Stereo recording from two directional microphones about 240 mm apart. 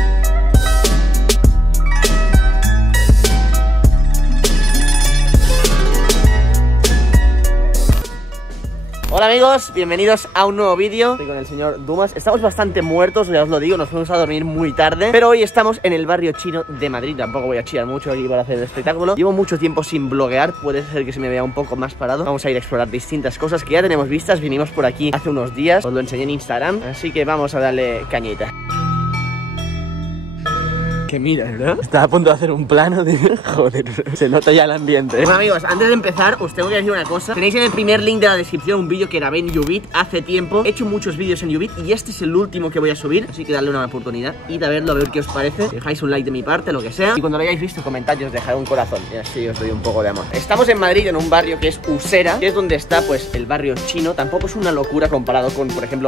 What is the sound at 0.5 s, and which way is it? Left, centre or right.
Music, centre.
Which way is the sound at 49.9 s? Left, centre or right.
Centre.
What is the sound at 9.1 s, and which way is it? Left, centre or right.
Speech, centre.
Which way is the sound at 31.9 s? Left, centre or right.
Centre.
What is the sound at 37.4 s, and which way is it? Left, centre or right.
Speech, centre.